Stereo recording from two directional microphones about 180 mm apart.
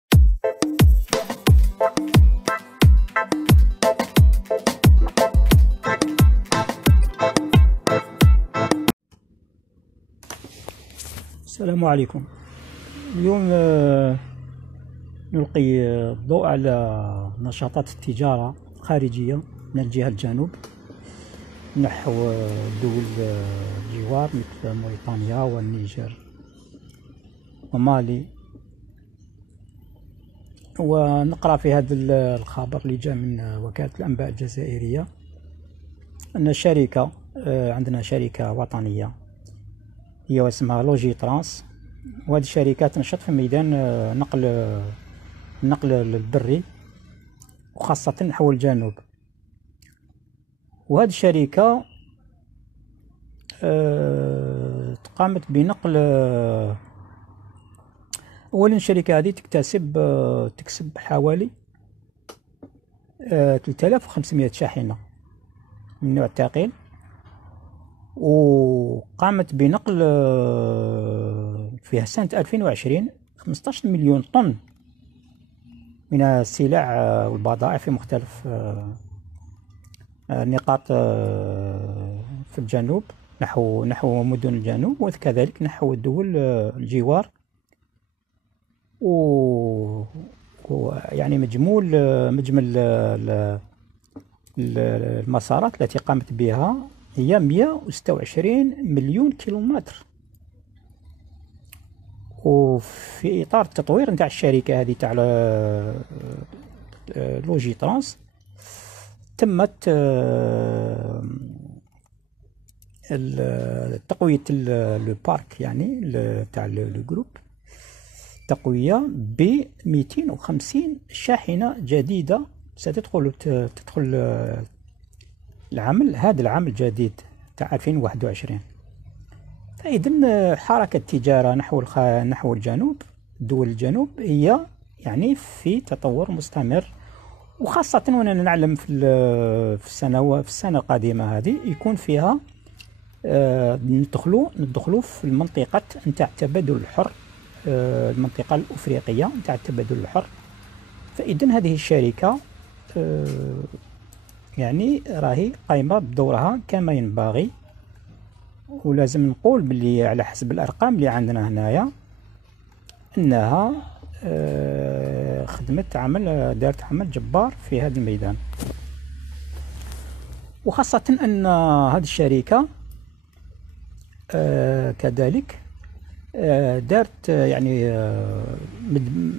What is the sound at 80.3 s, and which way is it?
Speech, 40° right (ahead or behind).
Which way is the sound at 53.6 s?
45° right (ahead or behind).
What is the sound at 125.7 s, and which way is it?
Speech, 40° right (ahead or behind).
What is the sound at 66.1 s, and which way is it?
Speech, 45° right (ahead or behind).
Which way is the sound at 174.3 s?
45° right (ahead or behind).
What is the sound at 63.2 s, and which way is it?
Speech, 40° right (ahead or behind).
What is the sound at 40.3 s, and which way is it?
Speech, 45° right (ahead or behind).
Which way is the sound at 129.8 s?
40° right (ahead or behind).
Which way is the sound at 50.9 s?
45° right (ahead or behind).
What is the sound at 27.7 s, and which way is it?
Speech, 45° right (ahead or behind).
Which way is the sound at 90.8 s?
45° right (ahead or behind).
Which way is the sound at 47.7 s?
50° right (ahead or behind).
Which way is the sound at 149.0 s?
45° right (ahead or behind).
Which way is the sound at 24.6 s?
45° right (ahead or behind).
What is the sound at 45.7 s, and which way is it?
Speech, 45° right (ahead or behind).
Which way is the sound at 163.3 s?
45° right (ahead or behind).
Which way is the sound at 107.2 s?
45° right (ahead or behind).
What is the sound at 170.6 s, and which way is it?
Speech, 50° right (ahead or behind).